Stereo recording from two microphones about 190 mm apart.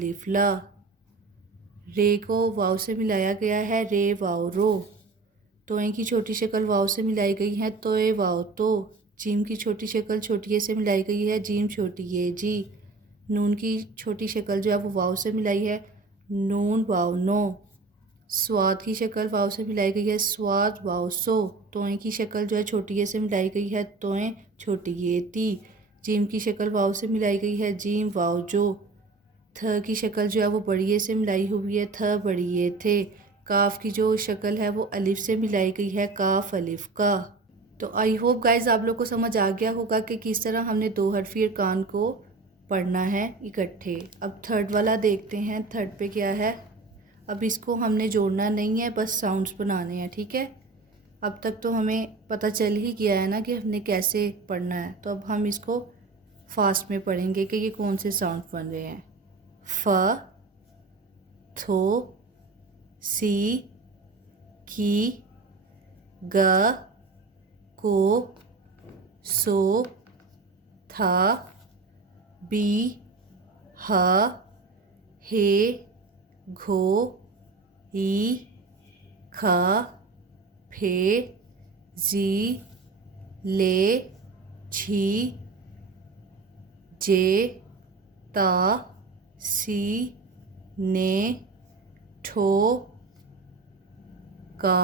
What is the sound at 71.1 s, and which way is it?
Speech, 50° right (ahead or behind).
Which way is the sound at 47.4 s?
45° right (ahead or behind).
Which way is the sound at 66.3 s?
45° right (ahead or behind).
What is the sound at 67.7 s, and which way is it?
A woman's voice, 45° right (ahead or behind).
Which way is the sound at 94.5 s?
55° right (ahead or behind).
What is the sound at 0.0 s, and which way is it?
Speech, 40° right (ahead or behind).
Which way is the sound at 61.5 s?
45° right (ahead or behind).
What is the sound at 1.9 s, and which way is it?
Speech, 50° right (ahead or behind).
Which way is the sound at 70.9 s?
50° right (ahead or behind).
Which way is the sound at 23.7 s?
40° right (ahead or behind).